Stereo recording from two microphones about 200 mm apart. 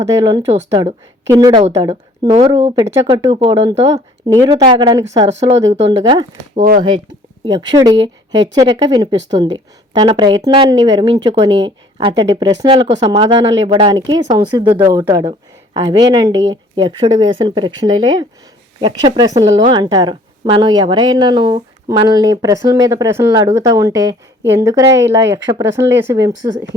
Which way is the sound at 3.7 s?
20° right (ahead or behind).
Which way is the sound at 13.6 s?
20° right (ahead or behind).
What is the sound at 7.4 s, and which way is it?
Speech, 20° right (ahead or behind).